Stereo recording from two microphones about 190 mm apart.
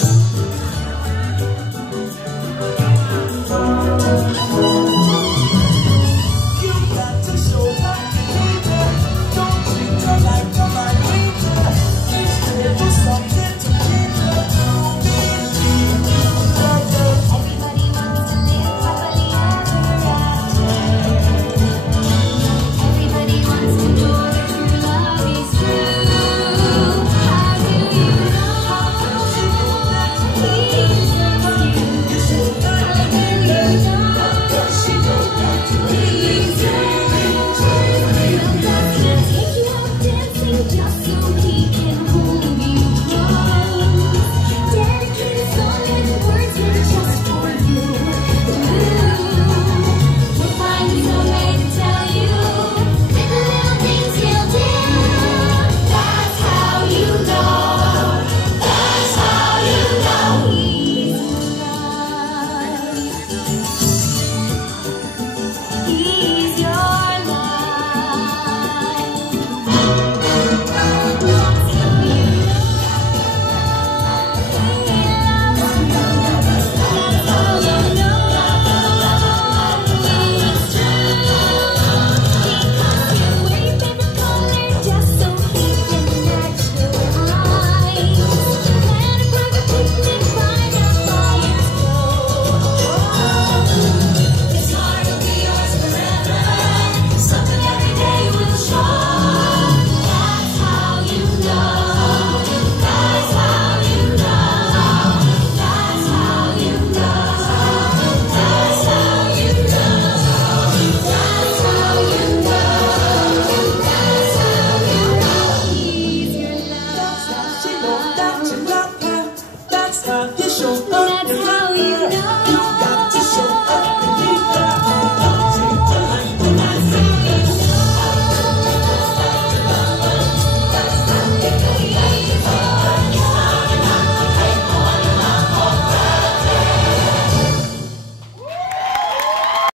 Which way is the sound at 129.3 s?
60° right (ahead or behind).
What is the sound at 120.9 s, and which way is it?
Music, 35° right (ahead or behind).